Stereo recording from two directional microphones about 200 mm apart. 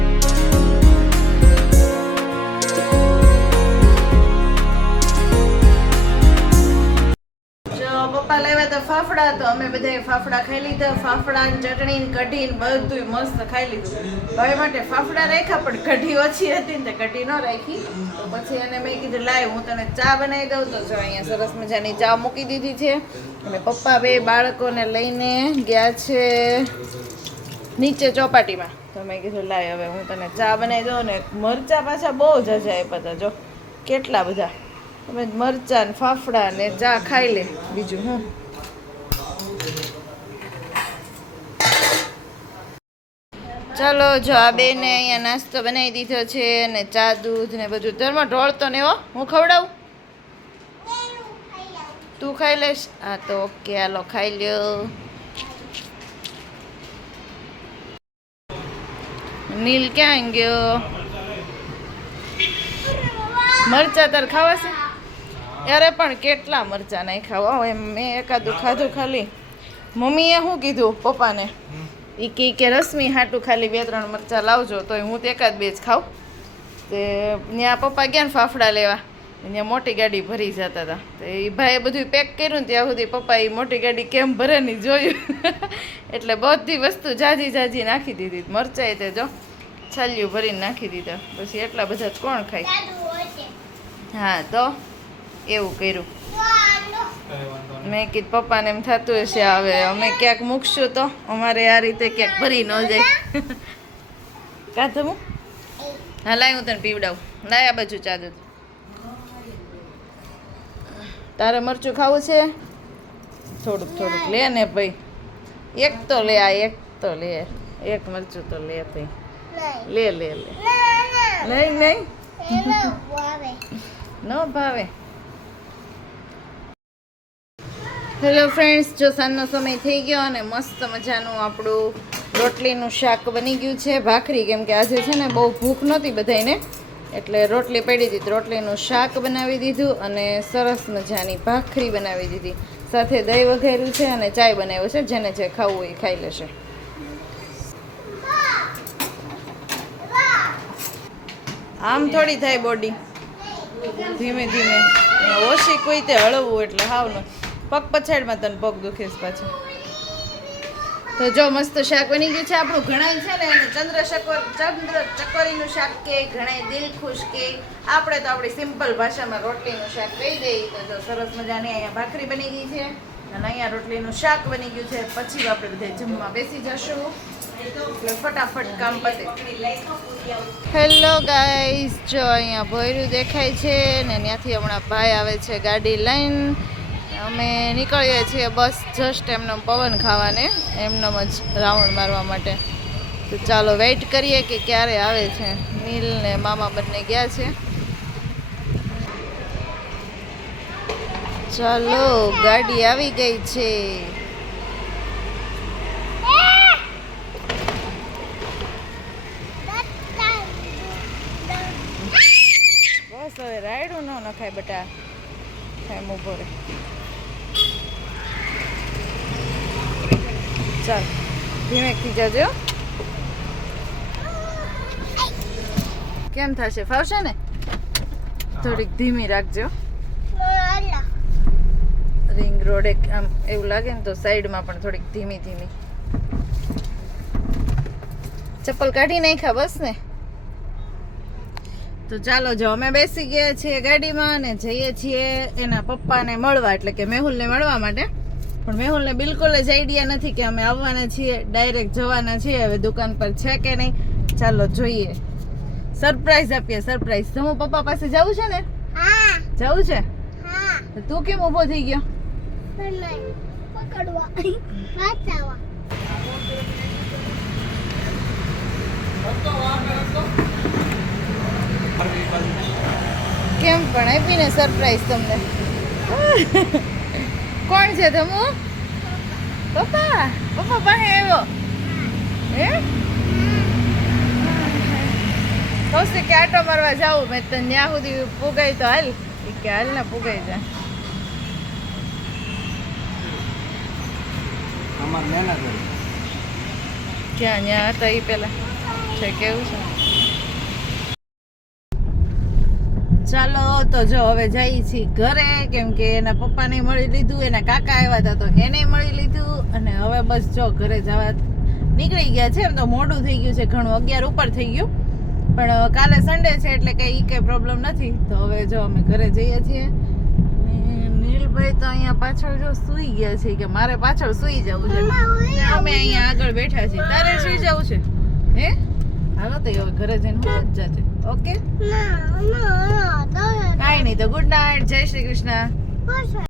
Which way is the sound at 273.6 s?
20° right (ahead or behind).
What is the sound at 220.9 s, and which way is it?
Speech, 10° right (ahead or behind).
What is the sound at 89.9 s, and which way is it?
A woman's voice, 10° right (ahead or behind).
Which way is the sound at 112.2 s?
10° left (ahead or behind).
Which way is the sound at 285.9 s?
15° right (ahead or behind).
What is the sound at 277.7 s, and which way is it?
Speech, 15° right (ahead or behind).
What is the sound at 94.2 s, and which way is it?
A man's voice, centre (ahead or behind).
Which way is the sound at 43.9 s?
Centre (ahead or behind).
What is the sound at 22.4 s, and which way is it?
A woman's voice, 5° left (ahead or behind).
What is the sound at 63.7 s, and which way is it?
A woman's voice, 5° right (ahead or behind).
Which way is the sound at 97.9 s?
10° right (ahead or behind).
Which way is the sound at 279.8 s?
15° right (ahead or behind).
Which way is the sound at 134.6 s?
10° right (ahead or behind).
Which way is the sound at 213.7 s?
10° right (ahead or behind).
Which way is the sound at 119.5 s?
15° right (ahead or behind).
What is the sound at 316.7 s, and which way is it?
Speech, 45° left (ahead or behind).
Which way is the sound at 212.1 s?
25° right (ahead or behind).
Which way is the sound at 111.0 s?
5° left (ahead or behind).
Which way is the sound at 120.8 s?
10° right (ahead or behind).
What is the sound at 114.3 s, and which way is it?
A woman's voice, 5° left (ahead or behind).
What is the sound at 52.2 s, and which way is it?
A woman's voice, centre (ahead or behind).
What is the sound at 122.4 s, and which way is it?
A child's voice, 30° right (ahead or behind).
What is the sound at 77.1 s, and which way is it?
A woman's voice, 10° right (ahead or behind).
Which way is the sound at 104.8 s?
5° right (ahead or behind).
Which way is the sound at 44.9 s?
5° right (ahead or behind).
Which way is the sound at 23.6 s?
15° left (ahead or behind).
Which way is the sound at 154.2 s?
Centre (ahead or behind).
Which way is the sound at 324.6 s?
10° right (ahead or behind).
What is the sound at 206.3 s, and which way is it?
Goat, 25° right (ahead or behind).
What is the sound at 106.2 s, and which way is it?
A man's voice, centre (ahead or behind).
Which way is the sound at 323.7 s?
20° left (ahead or behind).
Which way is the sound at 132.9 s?
5° left (ahead or behind).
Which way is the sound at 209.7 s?
25° right (ahead or behind).